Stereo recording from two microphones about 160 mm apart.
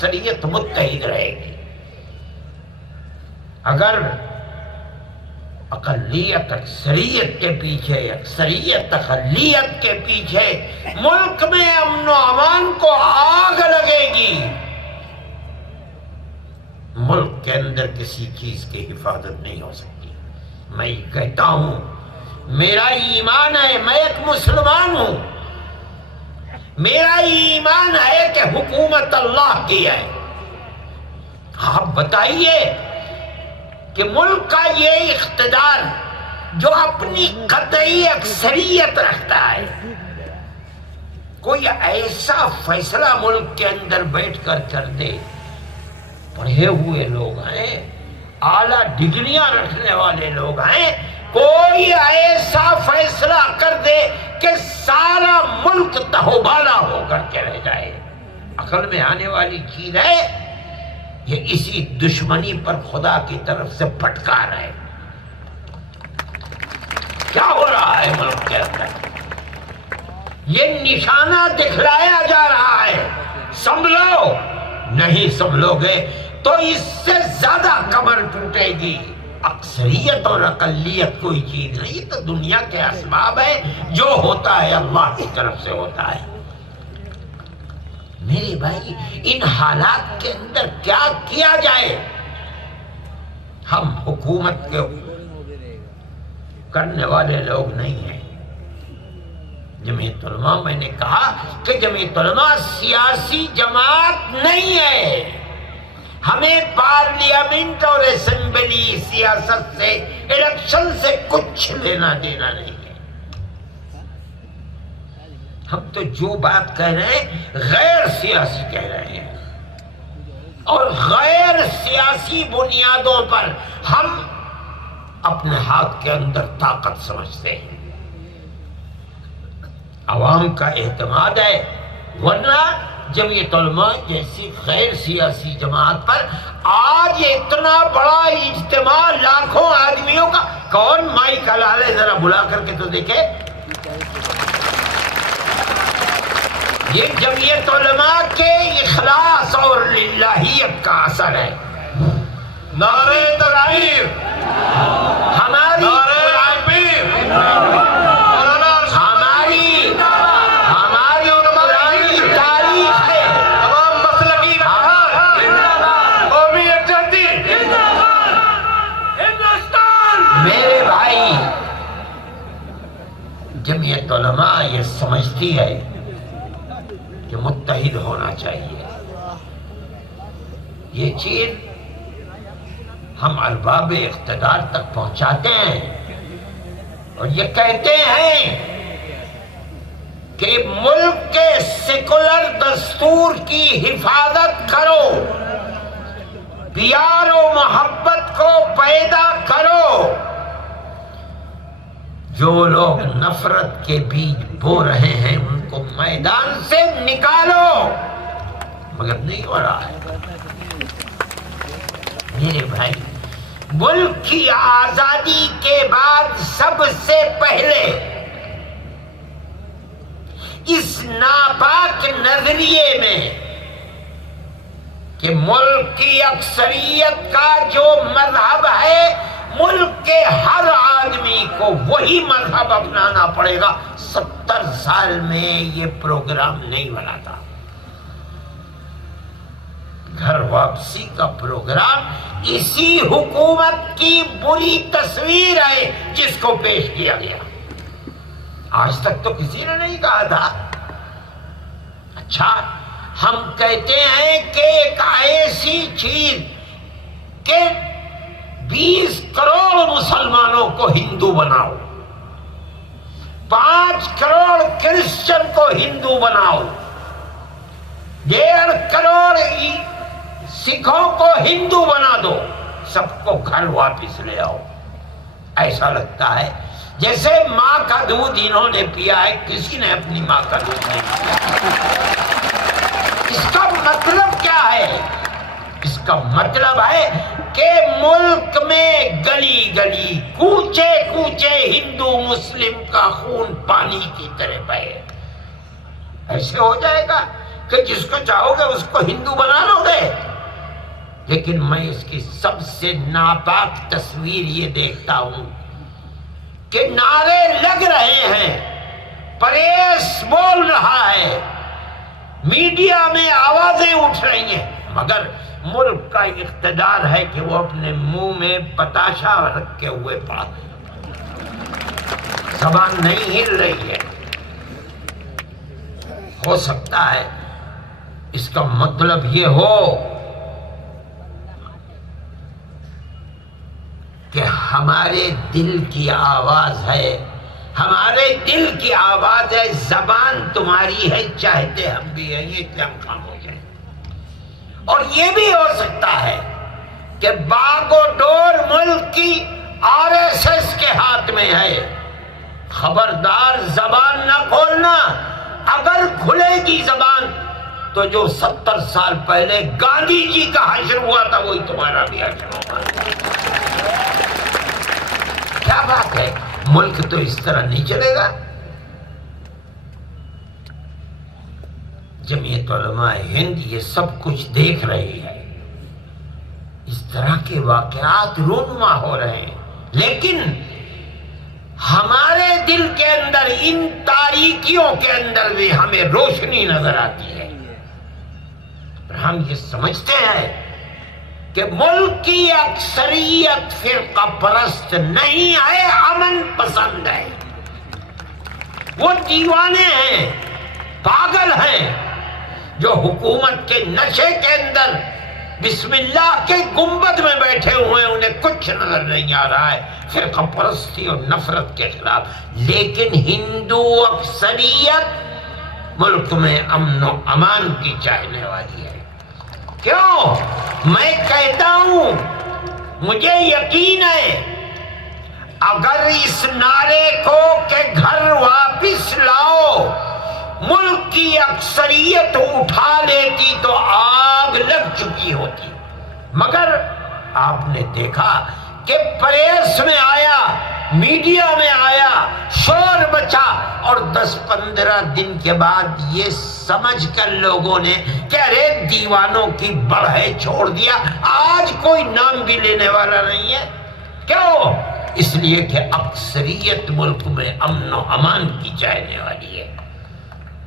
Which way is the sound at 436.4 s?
30° left (ahead or behind).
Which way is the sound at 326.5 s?
30° left (ahead or behind).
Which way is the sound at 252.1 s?
30° left (ahead or behind).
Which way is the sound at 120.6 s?
30° left (ahead or behind).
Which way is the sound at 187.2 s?
30° left (ahead or behind).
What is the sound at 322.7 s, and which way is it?
A man's voice, 30° left (ahead or behind).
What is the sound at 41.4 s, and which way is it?
A man's voice, 30° left (ahead or behind).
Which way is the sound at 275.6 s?
30° left (ahead or behind).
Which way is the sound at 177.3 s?
30° left (ahead or behind).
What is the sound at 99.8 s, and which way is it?
A man's voice, 30° left (ahead or behind).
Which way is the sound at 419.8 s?
30° left (ahead or behind).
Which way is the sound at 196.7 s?
30° left (ahead or behind).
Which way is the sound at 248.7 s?
30° left (ahead or behind).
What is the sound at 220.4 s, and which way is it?
Speech, 30° left (ahead or behind).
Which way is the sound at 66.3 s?
55° right (ahead or behind).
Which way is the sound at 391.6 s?
30° left (ahead or behind).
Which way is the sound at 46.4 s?
30° left (ahead or behind).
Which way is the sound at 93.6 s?
30° left (ahead or behind).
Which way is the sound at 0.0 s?
30° left (ahead or behind).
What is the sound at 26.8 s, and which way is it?
A man's voice, 30° left (ahead or behind).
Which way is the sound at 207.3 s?
30° left (ahead or behind).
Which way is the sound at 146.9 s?
30° left (ahead or behind).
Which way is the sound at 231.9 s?
30° left (ahead or behind).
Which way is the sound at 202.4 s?
30° left (ahead or behind).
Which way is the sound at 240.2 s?
30° left (ahead or behind).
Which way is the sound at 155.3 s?
30° left (ahead or behind).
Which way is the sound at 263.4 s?
30° left (ahead or behind).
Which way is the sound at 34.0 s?
30° left (ahead or behind).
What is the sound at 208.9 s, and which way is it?
Speech, 30° left (ahead or behind).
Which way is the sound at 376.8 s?
25° left (ahead or behind).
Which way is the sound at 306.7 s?
30° left (ahead or behind).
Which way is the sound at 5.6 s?
30° left (ahead or behind).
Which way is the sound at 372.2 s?
30° left (ahead or behind).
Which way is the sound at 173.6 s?
25° left (ahead or behind).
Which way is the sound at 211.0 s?
15° left (ahead or behind).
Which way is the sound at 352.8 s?
30° left (ahead or behind).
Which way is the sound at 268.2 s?
30° left (ahead or behind).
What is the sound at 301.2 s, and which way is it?
A man's voice, 30° left (ahead or behind).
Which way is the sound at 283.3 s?
30° left (ahead or behind).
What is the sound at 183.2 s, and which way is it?
A man's voice, 30° left (ahead or behind).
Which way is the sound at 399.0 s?
30° left (ahead or behind).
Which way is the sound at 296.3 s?
30° left (ahead or behind).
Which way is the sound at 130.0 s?
30° left (ahead or behind).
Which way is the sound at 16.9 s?
30° left (ahead or behind).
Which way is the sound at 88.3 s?
30° left (ahead or behind).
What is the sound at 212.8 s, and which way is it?
Speech, 30° left (ahead or behind).